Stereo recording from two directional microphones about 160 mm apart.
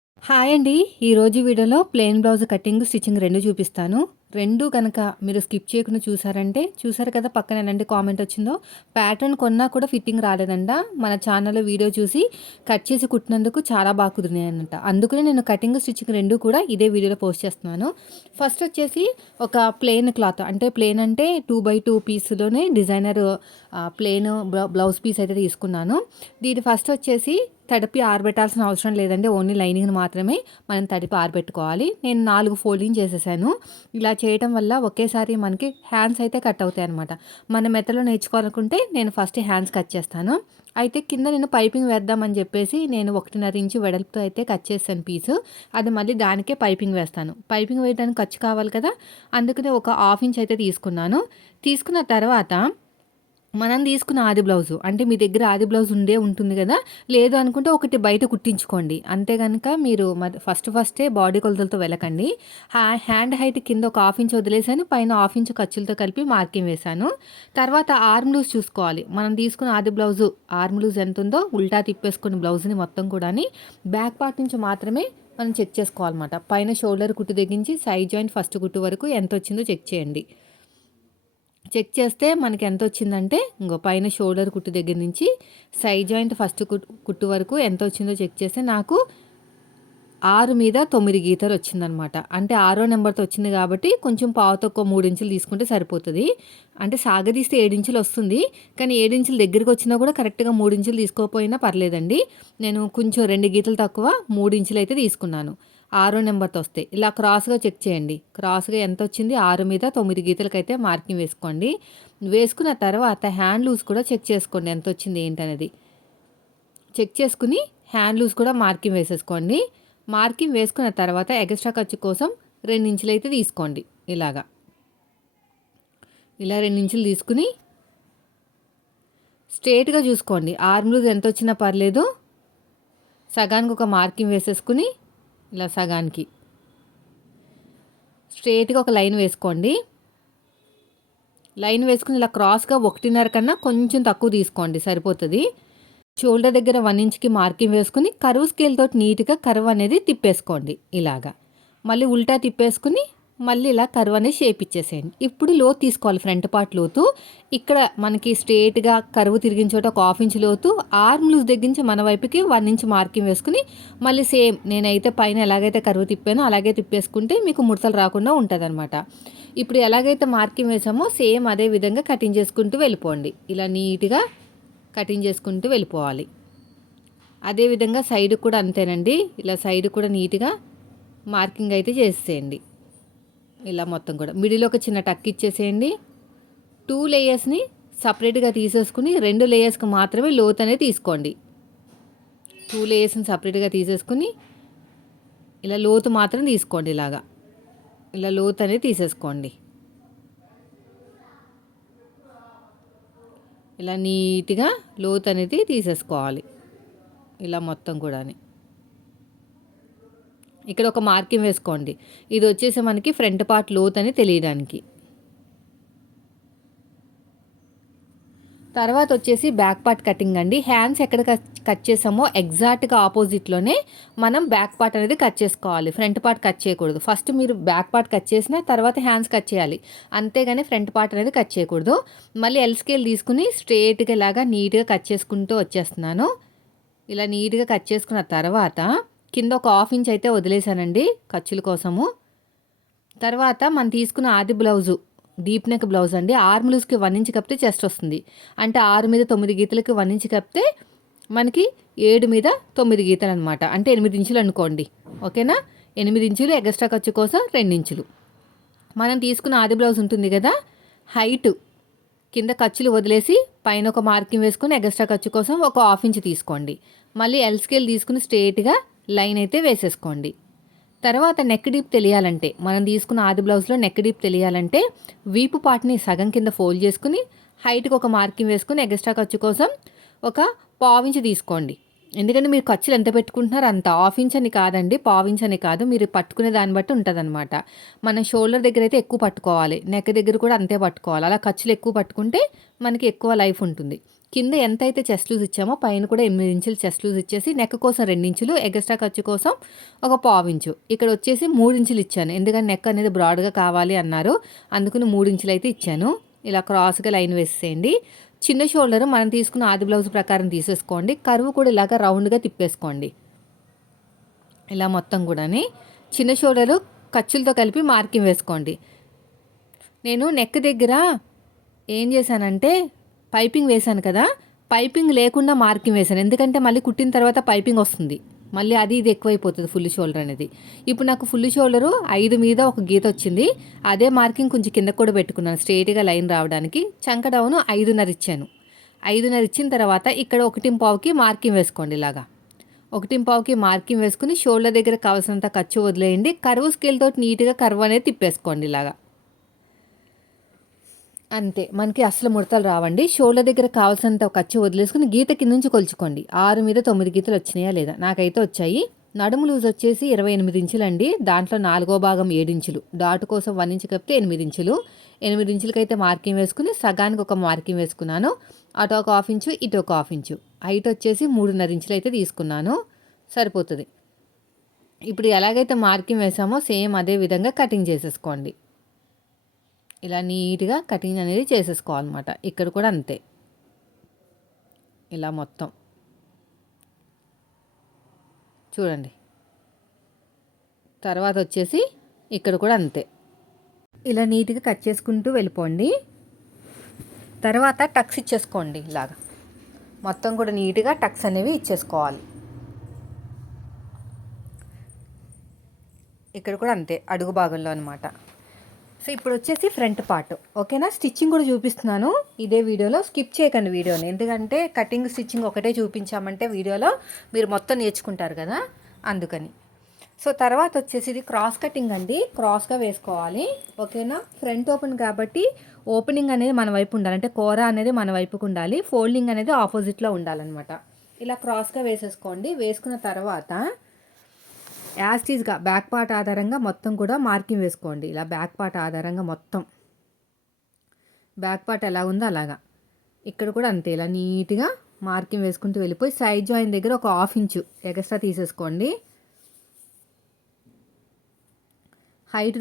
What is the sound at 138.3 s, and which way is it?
Speech, 35° left (ahead or behind).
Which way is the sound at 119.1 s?
35° left (ahead or behind).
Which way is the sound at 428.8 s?
5° left (ahead or behind).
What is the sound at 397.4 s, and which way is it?
A woman's voice, 5° left (ahead or behind).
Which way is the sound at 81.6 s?
35° left (ahead or behind).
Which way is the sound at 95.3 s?
35° left (ahead or behind).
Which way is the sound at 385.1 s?
30° left (ahead or behind).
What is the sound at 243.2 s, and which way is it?
Speech, 35° left (ahead or behind).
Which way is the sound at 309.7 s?
35° left (ahead or behind).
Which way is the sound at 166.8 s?
35° left (ahead or behind).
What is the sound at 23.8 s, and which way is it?
Speech, 30° left (ahead or behind).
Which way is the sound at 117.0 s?
35° left (ahead or behind).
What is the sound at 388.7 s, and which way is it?
Speech, 30° left (ahead or behind).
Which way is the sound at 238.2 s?
35° left (ahead or behind).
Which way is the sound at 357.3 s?
30° left (ahead or behind).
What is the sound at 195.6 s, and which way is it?
Speech, 35° left (ahead or behind).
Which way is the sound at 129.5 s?
35° left (ahead or behind).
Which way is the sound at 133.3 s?
35° left (ahead or behind).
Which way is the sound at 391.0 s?
30° left (ahead or behind).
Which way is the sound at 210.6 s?
35° left (ahead or behind).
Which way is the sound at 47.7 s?
30° left (ahead or behind).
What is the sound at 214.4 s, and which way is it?
A woman's voice, 35° left (ahead or behind).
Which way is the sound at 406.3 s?
5° left (ahead or behind).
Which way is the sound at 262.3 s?
30° left (ahead or behind).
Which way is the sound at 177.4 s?
35° left (ahead or behind).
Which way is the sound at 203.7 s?
35° left (ahead or behind).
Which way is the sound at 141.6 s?
35° left (ahead or behind).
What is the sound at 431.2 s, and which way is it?
Speech, 35° left (ahead or behind).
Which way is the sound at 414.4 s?
Centre (ahead or behind).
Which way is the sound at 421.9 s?
20° left (ahead or behind).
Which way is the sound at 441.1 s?
20° left (ahead or behind).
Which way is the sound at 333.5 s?
30° left (ahead or behind).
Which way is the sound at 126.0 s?
35° left (ahead or behind).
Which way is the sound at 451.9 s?
20° left (ahead or behind).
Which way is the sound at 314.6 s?
35° left (ahead or behind).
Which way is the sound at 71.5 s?
30° left (ahead or behind).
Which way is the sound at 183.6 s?
35° left (ahead or behind).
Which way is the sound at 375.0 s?
30° left (ahead or behind).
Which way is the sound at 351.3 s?
25° left (ahead or behind).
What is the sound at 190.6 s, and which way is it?
Speech, 35° left (ahead or behind).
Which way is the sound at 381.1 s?
30° left (ahead or behind).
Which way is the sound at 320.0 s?
35° left (ahead or behind).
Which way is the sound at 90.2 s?
35° left (ahead or behind).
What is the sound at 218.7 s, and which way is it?
A woman's voice, 30° left (ahead or behind).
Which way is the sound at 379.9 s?
30° left (ahead or behind).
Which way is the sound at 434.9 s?
15° left (ahead or behind).